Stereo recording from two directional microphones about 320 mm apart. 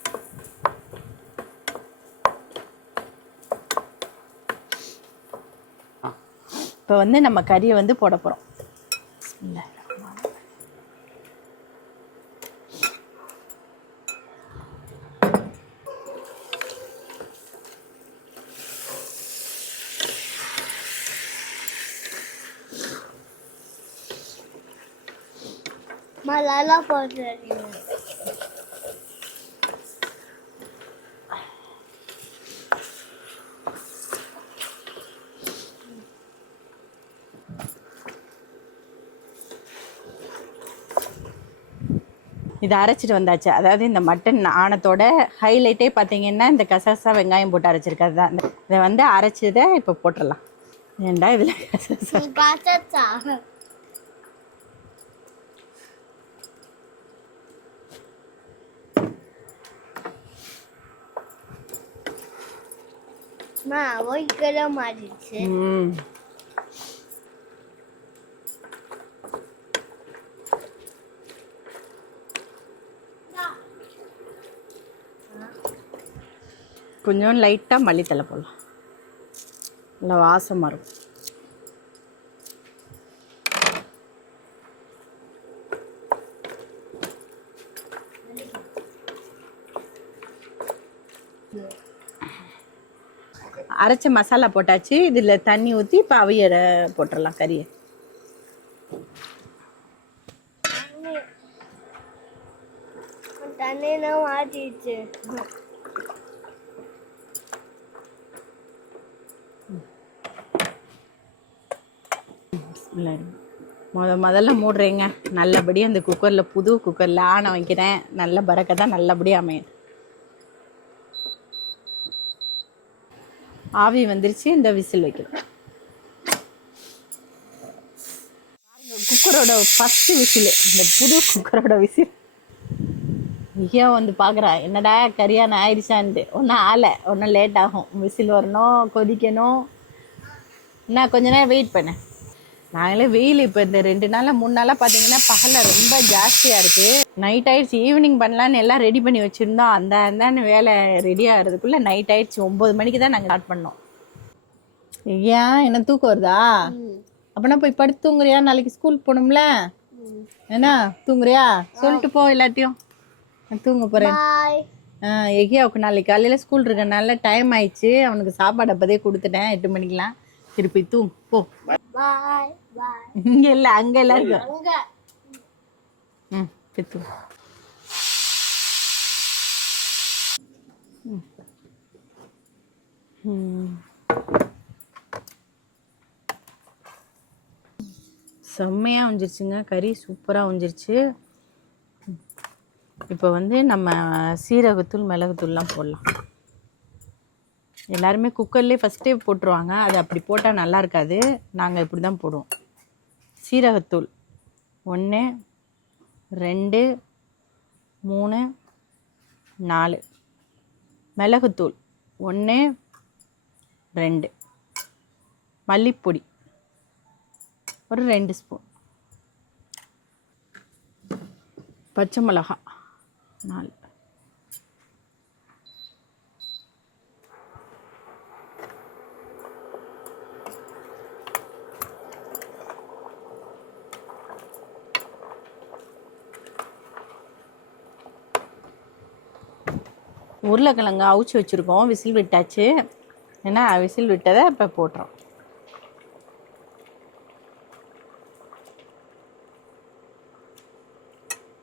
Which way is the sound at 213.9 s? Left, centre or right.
Left.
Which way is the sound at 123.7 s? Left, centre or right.
Left.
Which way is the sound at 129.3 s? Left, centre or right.
Left.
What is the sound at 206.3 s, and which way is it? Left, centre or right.
A woman's voice, left.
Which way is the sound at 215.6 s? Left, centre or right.
Left.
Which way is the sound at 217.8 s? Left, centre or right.
Left.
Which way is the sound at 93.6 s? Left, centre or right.
Left.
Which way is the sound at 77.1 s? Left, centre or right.
Left.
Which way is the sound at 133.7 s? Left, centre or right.
Left.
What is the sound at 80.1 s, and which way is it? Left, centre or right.
A woman's voice, left.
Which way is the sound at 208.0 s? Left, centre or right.
Left.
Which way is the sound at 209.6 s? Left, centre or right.
Left.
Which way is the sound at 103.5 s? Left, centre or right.
Centre.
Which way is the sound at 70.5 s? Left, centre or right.
Right.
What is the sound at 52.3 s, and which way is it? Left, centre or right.
Child singing, right.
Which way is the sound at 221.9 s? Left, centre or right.
Left.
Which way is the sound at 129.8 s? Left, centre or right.
Right.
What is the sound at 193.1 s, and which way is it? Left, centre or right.
Speech, left.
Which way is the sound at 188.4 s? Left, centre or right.
Left.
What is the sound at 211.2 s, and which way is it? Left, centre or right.
Speech, left.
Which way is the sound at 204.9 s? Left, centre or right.
Left.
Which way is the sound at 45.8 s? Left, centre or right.
Left.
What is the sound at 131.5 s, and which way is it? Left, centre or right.
Speech, left.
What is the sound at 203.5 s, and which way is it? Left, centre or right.
Speech, left.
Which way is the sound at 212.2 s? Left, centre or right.
Left.